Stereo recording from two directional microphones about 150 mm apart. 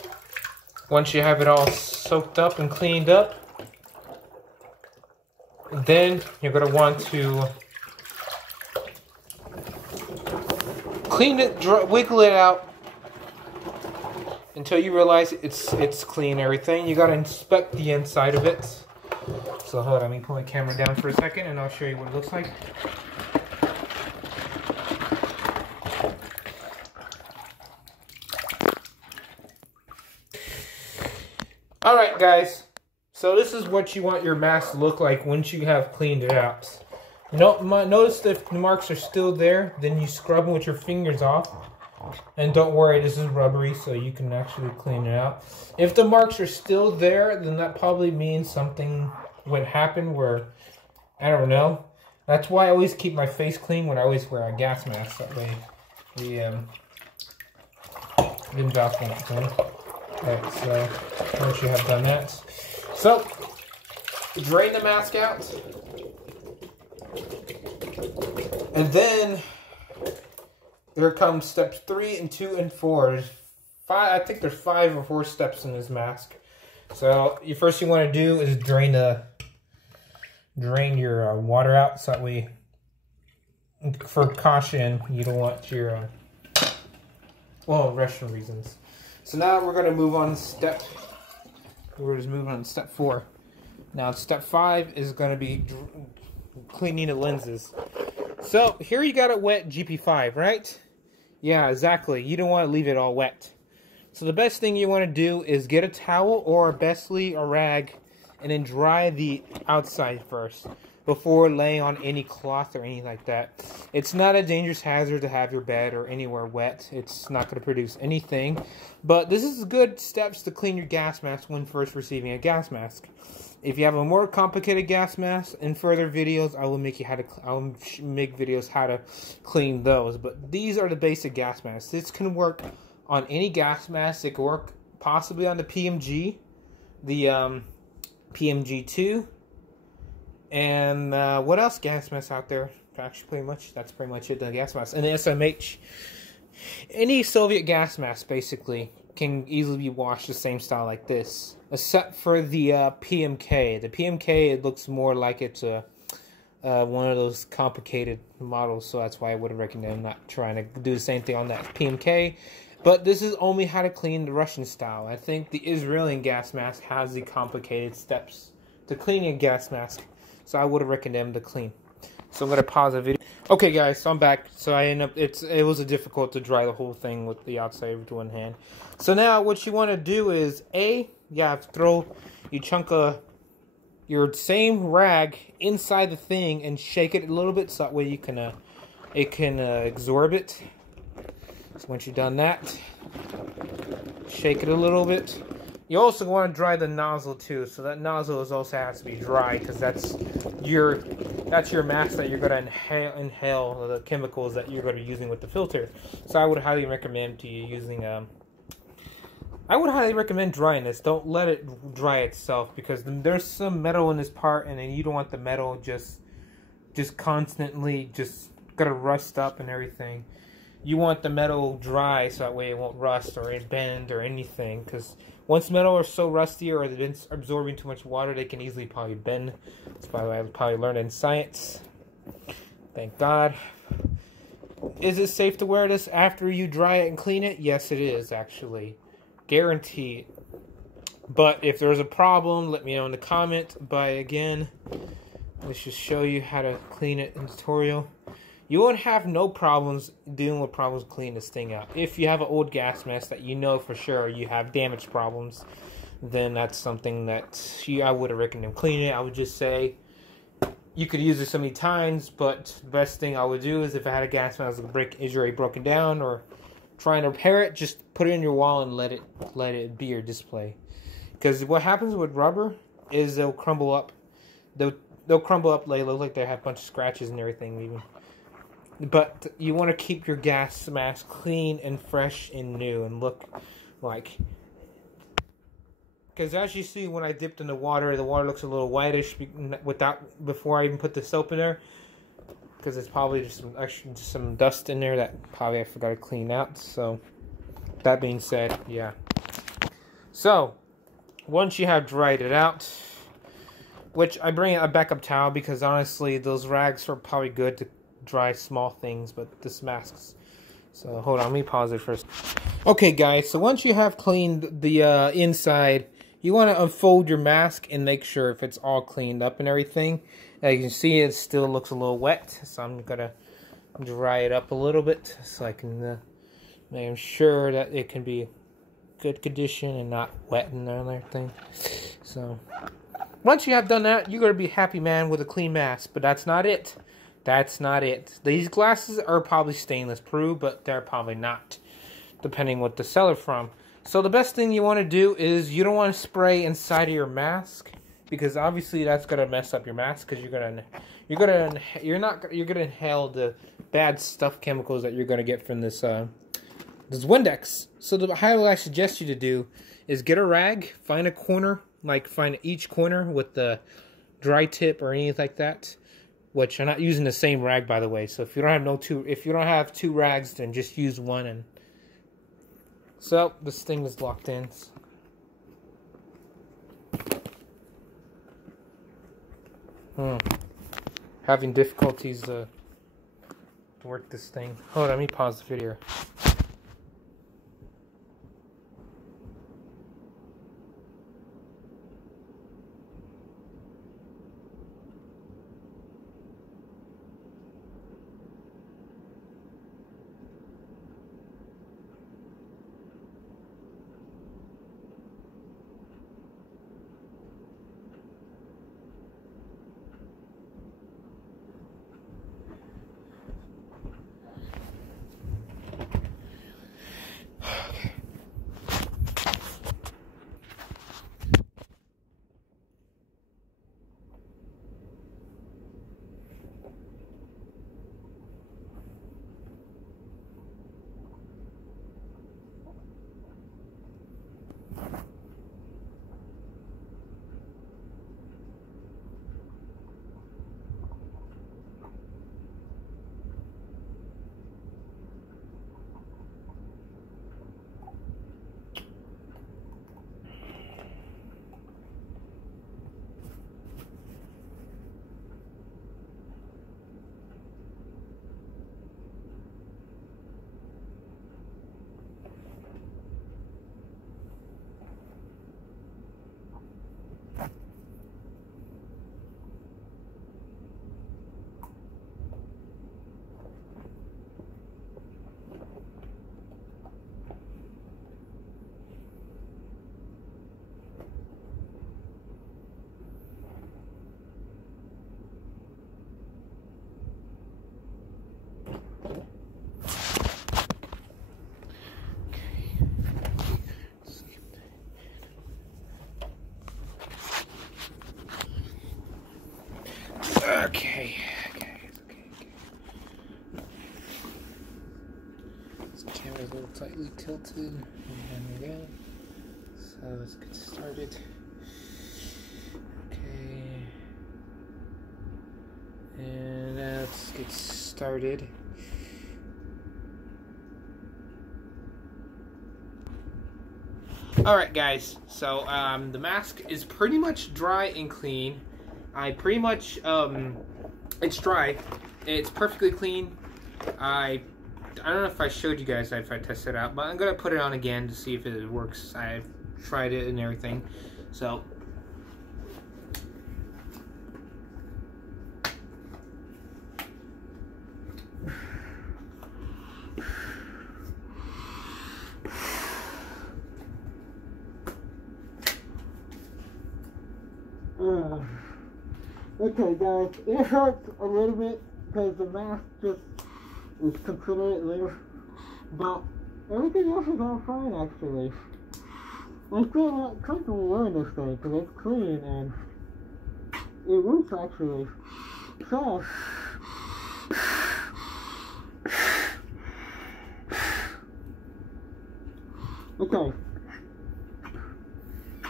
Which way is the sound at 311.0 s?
30° left (ahead or behind).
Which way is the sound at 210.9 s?
45° left (ahead or behind).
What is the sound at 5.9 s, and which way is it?
Speech, 5° left (ahead or behind).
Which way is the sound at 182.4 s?
60° left (ahead or behind).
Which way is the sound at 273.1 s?
55° left (ahead or behind).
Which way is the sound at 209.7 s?
40° left (ahead or behind).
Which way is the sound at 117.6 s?
90° left.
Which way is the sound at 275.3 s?
60° left (ahead or behind).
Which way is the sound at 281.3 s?
55° left (ahead or behind).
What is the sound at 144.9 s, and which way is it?
Speech, 75° left (ahead or behind).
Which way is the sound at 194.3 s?
65° left (ahead or behind).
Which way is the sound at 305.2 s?
60° left (ahead or behind).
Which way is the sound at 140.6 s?
55° left (ahead or behind).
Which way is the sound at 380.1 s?
20° left (ahead or behind).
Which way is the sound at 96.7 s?
65° left (ahead or behind).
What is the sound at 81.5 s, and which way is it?
Speech, 75° left (ahead or behind).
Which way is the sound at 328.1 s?
50° left (ahead or behind).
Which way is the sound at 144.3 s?
65° left (ahead or behind).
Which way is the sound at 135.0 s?
50° left (ahead or behind).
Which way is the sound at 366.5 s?
75° left (ahead or behind).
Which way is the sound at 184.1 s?
70° left (ahead or behind).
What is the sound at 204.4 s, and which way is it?
Speech, 50° left (ahead or behind).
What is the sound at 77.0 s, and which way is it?
Speech, 55° left (ahead or behind).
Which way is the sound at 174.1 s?
80° left.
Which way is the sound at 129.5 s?
75° left (ahead or behind).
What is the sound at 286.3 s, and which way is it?
Speech, 50° left (ahead or behind).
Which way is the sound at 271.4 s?
60° left (ahead or behind).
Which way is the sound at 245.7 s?
70° left (ahead or behind).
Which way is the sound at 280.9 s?
50° left (ahead or behind).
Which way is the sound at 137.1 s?
60° left (ahead or behind).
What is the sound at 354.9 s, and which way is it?
Speech, 45° left (ahead or behind).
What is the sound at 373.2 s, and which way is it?
Speech, 35° left (ahead or behind).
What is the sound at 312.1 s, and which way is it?
Speech, 5° right (ahead or behind).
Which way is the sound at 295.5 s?
30° left (ahead or behind).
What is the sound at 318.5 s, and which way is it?
Speech, 40° left (ahead or behind).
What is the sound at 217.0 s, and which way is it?
Speech, 15° left (ahead or behind).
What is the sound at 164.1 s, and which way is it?
Speech, 90° left.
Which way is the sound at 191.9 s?
85° left.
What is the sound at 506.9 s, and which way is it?
Speech, centre (ahead or behind).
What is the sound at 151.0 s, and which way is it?
Speech, 85° left.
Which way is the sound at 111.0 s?
90° left.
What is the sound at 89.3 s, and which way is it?
Speech, 60° left (ahead or behind).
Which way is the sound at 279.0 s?
70° left (ahead or behind).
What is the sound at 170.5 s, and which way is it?
Speech, 60° left (ahead or behind).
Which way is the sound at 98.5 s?
75° left (ahead or behind).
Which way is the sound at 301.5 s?
50° left (ahead or behind).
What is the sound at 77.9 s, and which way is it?
Speech, 90° left.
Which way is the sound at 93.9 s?
75° left (ahead or behind).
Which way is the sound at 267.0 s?
75° left (ahead or behind).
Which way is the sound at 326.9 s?
50° left (ahead or behind).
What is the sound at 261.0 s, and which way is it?
Speech, 30° left (ahead or behind).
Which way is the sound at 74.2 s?
50° left (ahead or behind).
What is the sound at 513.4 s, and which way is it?
Music, centre (ahead or behind).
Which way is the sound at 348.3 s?
15° left (ahead or behind).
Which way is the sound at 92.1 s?
60° left (ahead or behind).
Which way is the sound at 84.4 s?
90° left.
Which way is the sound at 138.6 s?
55° left (ahead or behind).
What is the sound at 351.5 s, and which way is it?
Speech, 30° left (ahead or behind).